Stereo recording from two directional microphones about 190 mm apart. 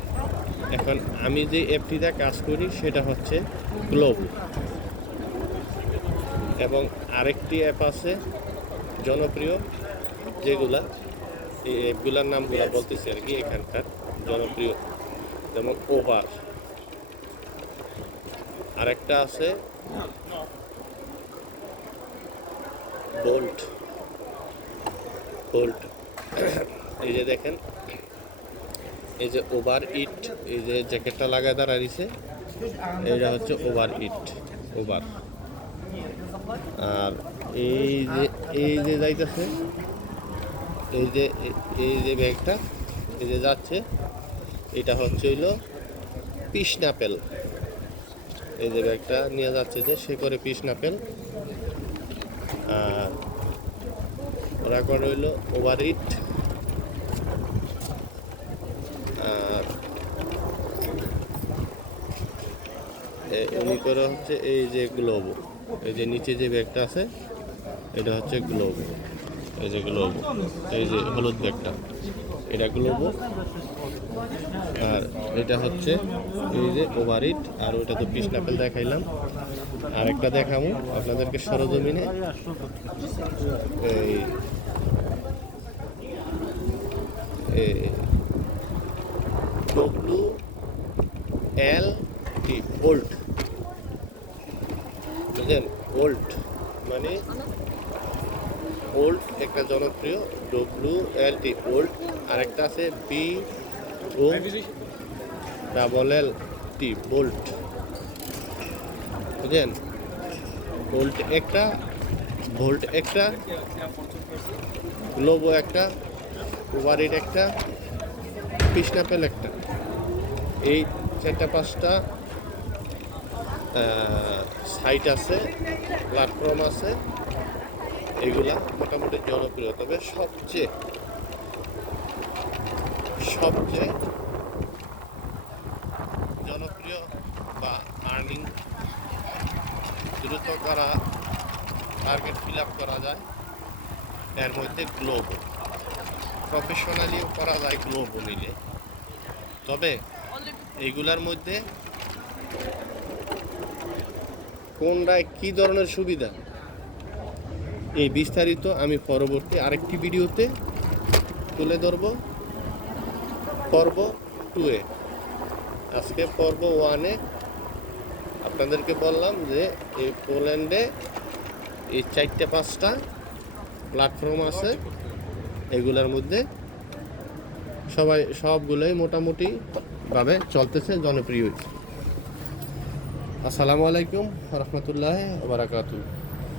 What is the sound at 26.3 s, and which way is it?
Speech, 45° left (ahead or behind).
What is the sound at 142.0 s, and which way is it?
Speech, 40° left (ahead or behind).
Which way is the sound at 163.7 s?
40° left (ahead or behind).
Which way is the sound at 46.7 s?
40° left (ahead or behind).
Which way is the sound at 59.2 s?
45° left (ahead or behind).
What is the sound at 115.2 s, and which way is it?
Speech, 45° left (ahead or behind).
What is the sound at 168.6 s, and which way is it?
Speech, 40° left (ahead or behind).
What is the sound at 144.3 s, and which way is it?
Speech, 40° left (ahead or behind).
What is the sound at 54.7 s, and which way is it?
Speech, 45° left (ahead or behind).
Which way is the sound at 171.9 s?
40° left (ahead or behind).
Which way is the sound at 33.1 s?
45° left (ahead or behind).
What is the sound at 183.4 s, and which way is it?
Speech, 80° left.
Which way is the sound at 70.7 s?
35° left (ahead or behind).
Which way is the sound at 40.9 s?
40° left (ahead or behind).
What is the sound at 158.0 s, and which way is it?
Speech, 40° left (ahead or behind).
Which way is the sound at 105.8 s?
40° left (ahead or behind).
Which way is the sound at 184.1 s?
40° left (ahead or behind).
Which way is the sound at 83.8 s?
40° left (ahead or behind).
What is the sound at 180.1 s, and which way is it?
Speech, 55° left (ahead or behind).